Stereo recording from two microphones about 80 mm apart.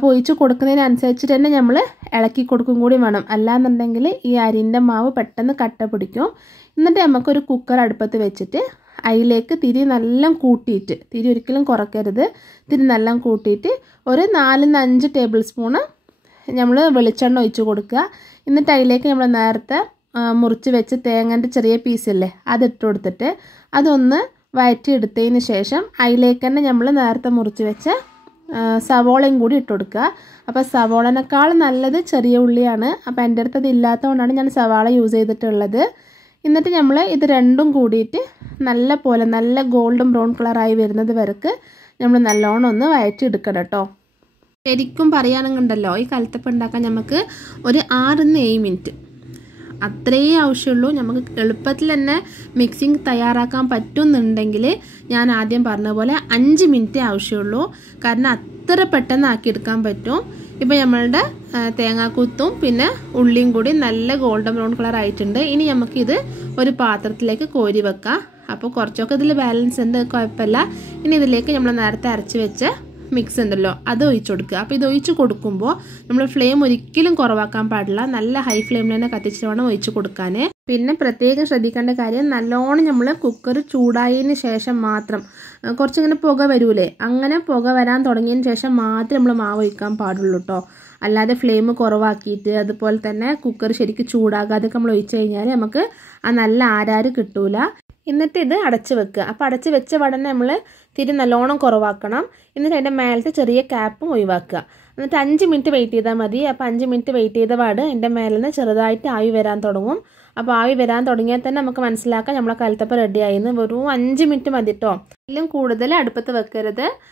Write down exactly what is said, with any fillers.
ഒഴിച്ച് കൊടുക്കുന്നതിനനുസരിച്ചിട്ട് തന്നെ നമ്മൾ ഇളക്കി കൊടുക്കും കൂടി വേണം. അല്ലാന്നുണ്ടെങ്കിൽ ഈ അരിൻ്റെ മാവ് പെട്ടെന്ന് കട്ട പിടിക്കും. എന്നിട്ട് നമുക്കൊരു കുക്കർ അടുപ്പത്ത് വെച്ചിട്ട് അതിലേക്ക് തിരി നല്ല കൂട്ടിയിട്ട്, തിരി ഒരിക്കലും കുറയ്ക്കരുത്, തിരി നല്ല കൂട്ടിയിട്ട് ഒരു നാലിന്ന് അഞ്ച് ടേബിൾ സ്പൂണ് നമ്മൾ വെളിച്ചെണ്ണ ഒഴിച്ച് കൊടുക്കുക. എന്നിട്ട് അതിലേക്ക് നമ്മൾ നേരത്തെ മുറിച്ച് വെച്ച് തേങ്ങൻ്റെ ചെറിയ പീസില്ലേ അതിട്ട് കൊടുത്തിട്ട് അതൊന്ന് വഴറ്റി എടുത്തതിന് ശേഷം അതിലേക്ക് തന്നെ നമ്മൾ നേരത്തെ മുറിച്ച് വെച്ച സവോളയും കൂടി ഇട്ട് കൊടുക്കുക. അപ്പോൾ സവോളനേക്കാൾ നല്ലത് ചെറിയ ഉള്ളിയാണ്. അപ്പോൾ എൻ്റെ അടുത്ത് അത് ഇല്ലാത്തതുകൊണ്ടാണ് ഞാൻ സവാള യൂസ് ചെയ്തിട്ടുള്ളത്. എന്നിട്ട് നമ്മൾ ഇത് രണ്ടും കൂടിയിട്ട് നല്ല പോലെ നല്ല ഗോൾഡൻ ബ്രൗൺ കളറായി വരുന്നത് വരക്ക് നമ്മൾ നല്ലോണം ഒന്ന് വഴറ്റി എടുക്കണം കേട്ടോ. ശരിക്കും പറയുകയാണെന്നുണ്ടല്ലോ ഈ കലത്തപ്പം ഉണ്ടാക്കാൻ നമുക്ക് ഒരു ആറിന്ന് ഏഴ് മിനിറ്റ് അത്രയേ ആവശ്യമുള്ളൂ. നമുക്ക് എളുപ്പത്തിൽ തന്നെ മിക്സിങ് തയ്യാറാക്കാൻ പറ്റുന്നുണ്ടെങ്കിൽ ഞാൻ ആദ്യം പറഞ്ഞ പോലെ അഞ്ച് മിനിറ്റേ ആവശ്യമുള്ളൂ. കാരണം അത്ര പെട്ടെന്ന് ആക്കിയെടുക്കാൻ പറ്റും. ഇപ്പോൾ നമ്മളുടെ തേങ്ങാക്കൂത്തും പിന്നെ ഉള്ളിയും കൂടി നല്ല ഗോൾഡൻ ബ്രൗൺ കളർ ആയിട്ടുണ്ട്. ഇനി നമുക്കിത് ഒരു പാത്രത്തിലേക്ക് കോരി വെക്കാം. അപ്പോൾ കുറച്ചൊക്കെ ഇതിൽ ബാലൻസ് ഉണ്ട്, കുഴപ്പമില്ല. ഇനി ഇതിലേക്ക് നമ്മൾ നേരത്തെ അരച്ച് വെച്ച മിക്സ് ഉണ്ടല്ലോ അത് ഒഴിച്ച് കൊടുക്കുക. അപ്പോൾ ഇത് ഒഴിച്ച് കൊടുക്കുമ്പോൾ നമ്മൾ ഫ്ലെയിം ഒരിക്കലും കുറവാക്കാൻ പാടില്ല. നല്ല ഹൈ ഫ്ലെയിമിൽ തന്നെ കത്തിച്ചിട്ട് വേണം ഒഴിച്ച് കൊടുക്കാൻ. പിന്നെ പ്രത്യേകം ശ്രദ്ധിക്കേണ്ട കാര്യം നല്ലോണം നമ്മൾ കുക്കർ ചൂടായതിന് ശേഷം മാത്രം, കുറച്ചിങ്ങനെ പുക വരൂലേ, അങ്ങനെ പുക വരാൻ തുടങ്ങിയതിന് ശേഷം മാത്രമേ നമ്മൾ മാവ് ഒഴിക്കാൻ പാടുള്ളൂ കേട്ടോ. അല്ലാതെ ഫ്ലെയിം കുറവാക്കിയിട്ട് അതുപോലെ തന്നെ കുക്കർ ശരിക്കും ചൂടാകാതെ നമ്മൾ ഒഴിച്ച് കഴിഞ്ഞാൽ നമുക്ക് ആ നല്ല ആരാര് കിട്ടൂല. എന്നിട്ട് ഇത് അടച്ച് വെക്കുക. അപ്പോൾ അടച്ച് വെച്ച ഉടനെ നമ്മൾ തിരി നല്ലോണം കുറവാക്കണം. എന്നിട്ട് അതിൻ്റെ മേലത്തെ ചെറിയ ക്യാപ്പും ഒഴിവാക്കുക. എന്നിട്ട് അഞ്ച് മിനിറ്റ് വെയിറ്റ് ചെയ്താൽ മതി. അപ്പോൾ അഞ്ച് മിനിറ്റ് വെയിറ്റ് ചെയ്ത പാട് അതിൻ്റെ മേലിൽ നിന്ന് ചെറുതായിട്ട് ആവി വരാൻ തുടങ്ങും. അപ്പോൾ ആവി വരാൻ തുടങ്ങിയാൽ തന്നെ നമുക്ക് മനസ്സിലാക്കാം നമ്മളെ കലത്തപ്പം റെഡി ആയിന്ന്. വെറും അഞ്ച് മിനിറ്റ് മതി കേട്ടോ. ഇതിലും കൂടുതൽ അടുപ്പത്ത് വെക്കരുത്.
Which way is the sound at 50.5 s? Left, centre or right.
Right.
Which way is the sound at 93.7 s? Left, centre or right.
Right.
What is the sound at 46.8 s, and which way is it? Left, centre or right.
A woman's voice, right.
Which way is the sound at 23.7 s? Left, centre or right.
Right.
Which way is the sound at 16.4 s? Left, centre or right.
Right.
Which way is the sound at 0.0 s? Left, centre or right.
Right.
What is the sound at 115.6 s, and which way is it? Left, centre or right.
Speech, right.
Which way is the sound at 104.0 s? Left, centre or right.
Right.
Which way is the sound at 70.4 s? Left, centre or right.
Right.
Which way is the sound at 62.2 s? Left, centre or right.
Right.